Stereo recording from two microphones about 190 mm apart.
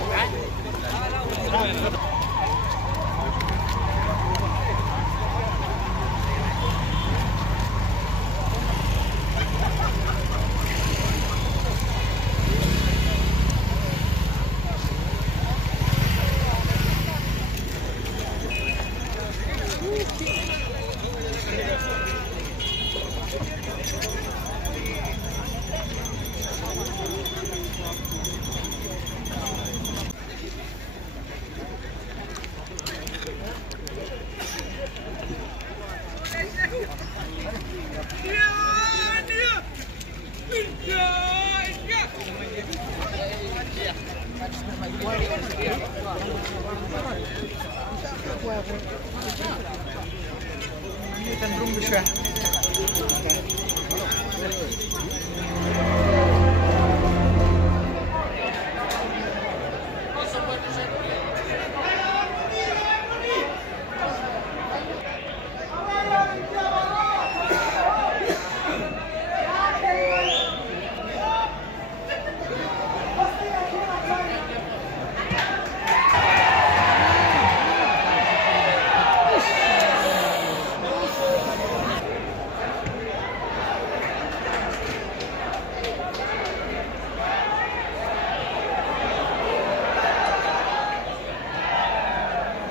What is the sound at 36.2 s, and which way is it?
Vehicle, 60° right (ahead or behind).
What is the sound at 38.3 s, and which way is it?
Vehicle, 65° right (ahead or behind).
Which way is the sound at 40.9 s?
70° right (ahead or behind).